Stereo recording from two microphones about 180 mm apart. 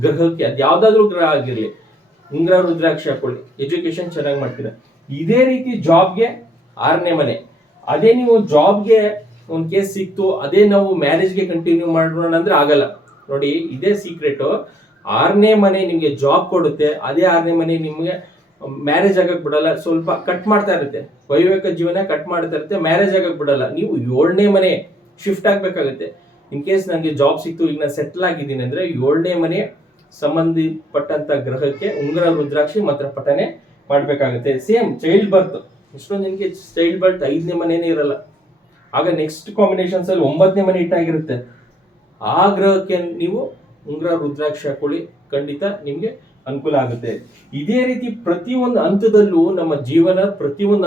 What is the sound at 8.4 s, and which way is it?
Speech, 15° left (ahead or behind).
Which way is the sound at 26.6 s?
15° left (ahead or behind).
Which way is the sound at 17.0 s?
20° left (ahead or behind).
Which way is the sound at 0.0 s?
15° left (ahead or behind).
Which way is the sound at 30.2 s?
15° left (ahead or behind).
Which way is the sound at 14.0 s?
15° left (ahead or behind).